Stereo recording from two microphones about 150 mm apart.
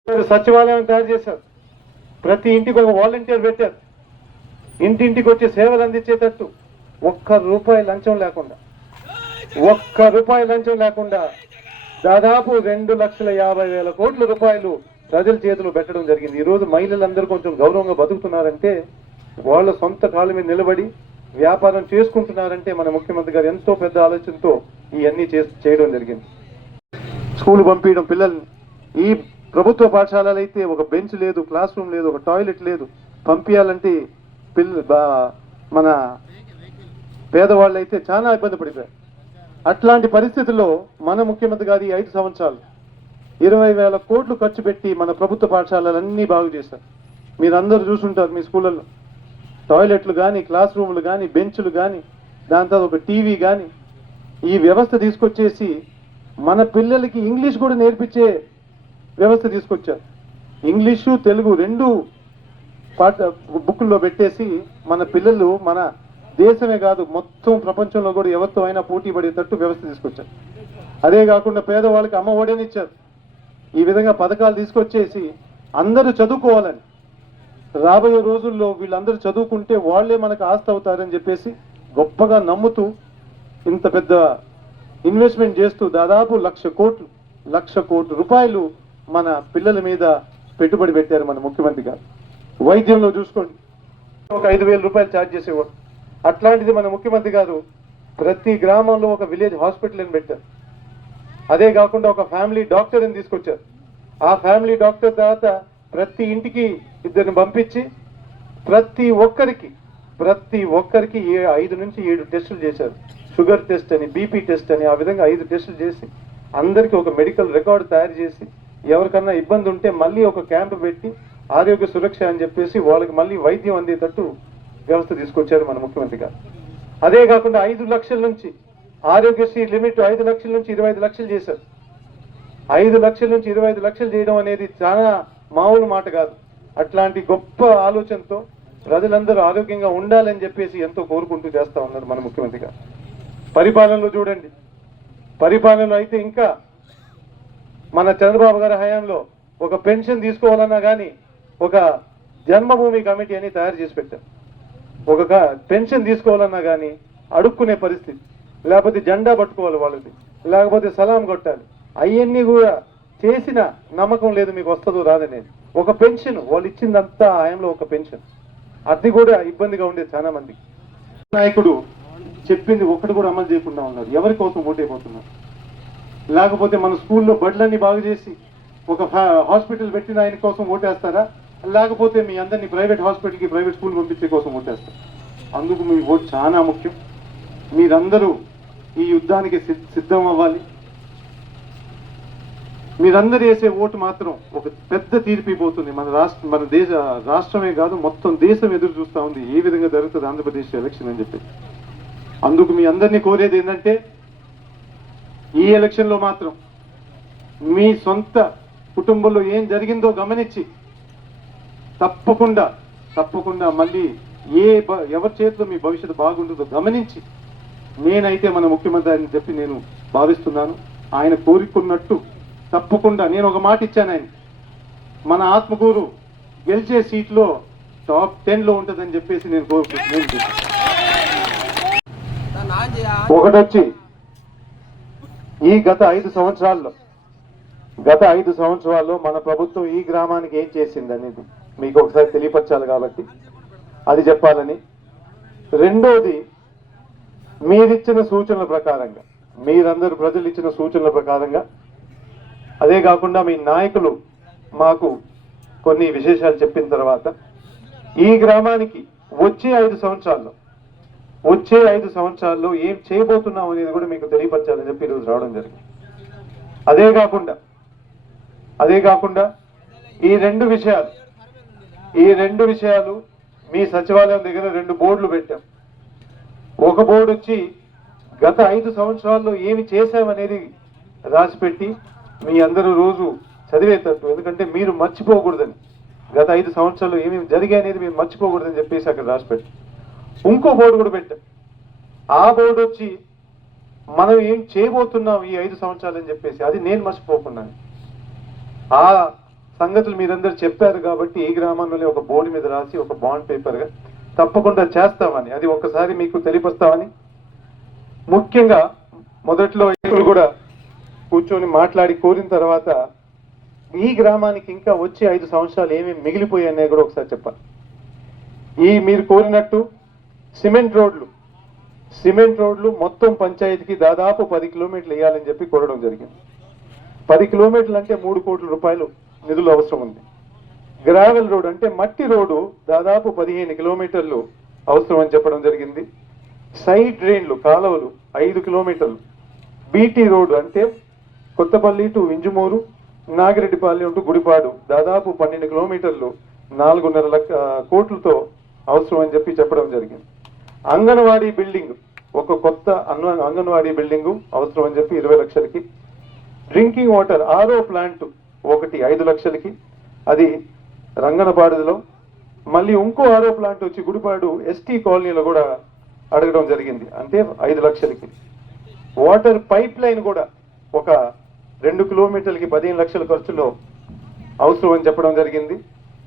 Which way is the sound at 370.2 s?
5° right (ahead or behind).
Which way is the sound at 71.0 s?
40° right (ahead or behind).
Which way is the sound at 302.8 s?
15° left (ahead or behind).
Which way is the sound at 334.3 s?
15° right (ahead or behind).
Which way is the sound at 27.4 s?
25° right (ahead or behind).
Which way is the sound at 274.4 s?
5° right (ahead or behind).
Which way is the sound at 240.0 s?
20° right (ahead or behind).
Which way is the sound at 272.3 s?
5° right (ahead or behind).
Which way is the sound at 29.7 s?
15° right (ahead or behind).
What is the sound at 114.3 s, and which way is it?
A man's voice, 75° right (ahead or behind).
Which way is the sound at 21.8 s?
90° right.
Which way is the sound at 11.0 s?
80° right.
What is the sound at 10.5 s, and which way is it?
Speech, 50° right (ahead or behind).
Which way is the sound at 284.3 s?
5° left (ahead or behind).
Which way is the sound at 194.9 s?
15° right (ahead or behind).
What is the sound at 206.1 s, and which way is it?
Speech, 35° right (ahead or behind).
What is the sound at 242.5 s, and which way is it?
Speech, 10° right (ahead or behind).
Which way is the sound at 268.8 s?
Centre (ahead or behind).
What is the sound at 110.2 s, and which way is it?
A man's voice, 85° right.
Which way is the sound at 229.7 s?
45° right (ahead or behind).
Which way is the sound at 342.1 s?
10° right (ahead or behind).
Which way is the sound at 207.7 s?
20° right (ahead or behind).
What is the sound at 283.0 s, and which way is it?
Speech, 5° right (ahead or behind).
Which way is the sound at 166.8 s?
90° right.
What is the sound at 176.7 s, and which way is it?
A man's voice, 25° right (ahead or behind).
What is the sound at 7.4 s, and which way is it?
A man's voice, 90° right.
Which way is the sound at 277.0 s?
Centre (ahead or behind).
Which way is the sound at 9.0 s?
85° right.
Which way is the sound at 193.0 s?
20° right (ahead or behind).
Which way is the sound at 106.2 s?
90° right.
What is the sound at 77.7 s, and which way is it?
A man's voice, 40° right (ahead or behind).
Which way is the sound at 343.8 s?
10° right (ahead or behind).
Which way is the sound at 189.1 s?
25° right (ahead or behind).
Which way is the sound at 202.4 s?
25° right (ahead or behind).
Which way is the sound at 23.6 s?
90° right.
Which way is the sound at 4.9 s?
85° right.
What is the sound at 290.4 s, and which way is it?
Speech, 5° right (ahead or behind).